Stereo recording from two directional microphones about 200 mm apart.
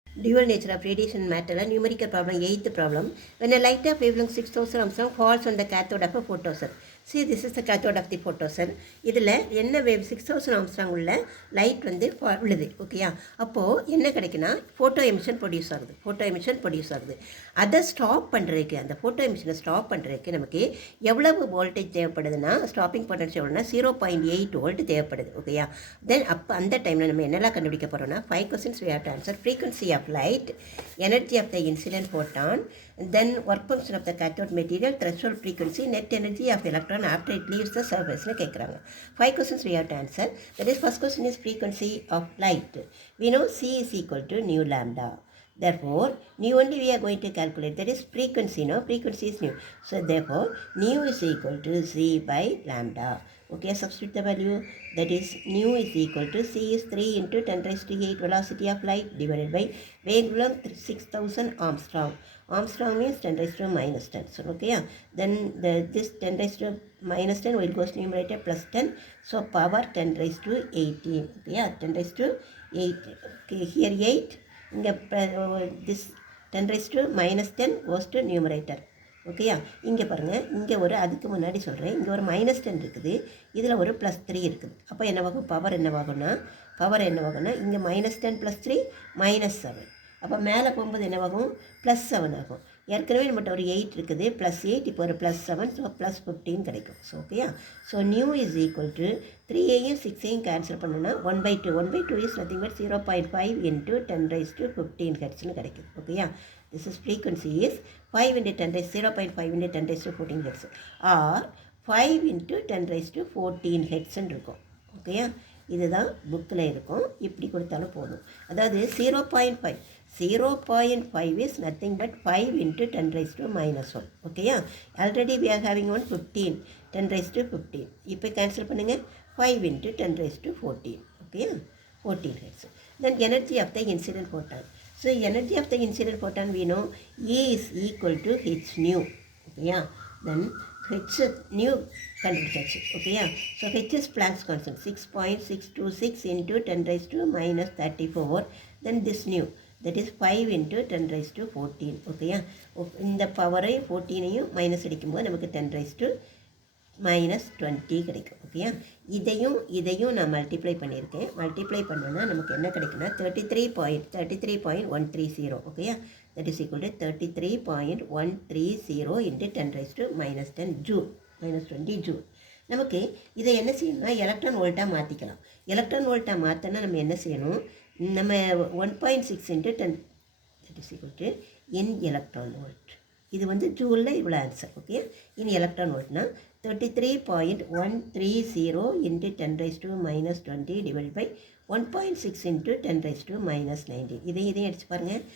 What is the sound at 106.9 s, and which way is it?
Speech, 35° right (ahead or behind).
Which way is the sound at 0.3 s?
45° right (ahead or behind).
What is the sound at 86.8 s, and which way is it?
Speech, 35° right (ahead or behind).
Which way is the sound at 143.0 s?
35° right (ahead or behind).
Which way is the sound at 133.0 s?
35° right (ahead or behind).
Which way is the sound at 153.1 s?
35° right (ahead or behind).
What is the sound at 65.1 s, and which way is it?
A woman's voice, 35° right (ahead or behind).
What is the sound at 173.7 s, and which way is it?
Speech, 35° right (ahead or behind).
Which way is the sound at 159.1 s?
35° right (ahead or behind).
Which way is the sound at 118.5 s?
35° right (ahead or behind).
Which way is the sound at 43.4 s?
35° right (ahead or behind).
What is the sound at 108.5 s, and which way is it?
A woman's voice, 35° right (ahead or behind).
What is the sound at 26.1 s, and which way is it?
A woman's voice, 50° right (ahead or behind).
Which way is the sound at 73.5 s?
35° right (ahead or behind).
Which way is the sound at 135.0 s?
35° right (ahead or behind).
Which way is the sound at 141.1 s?
35° right (ahead or behind).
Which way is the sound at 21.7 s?
50° right (ahead or behind).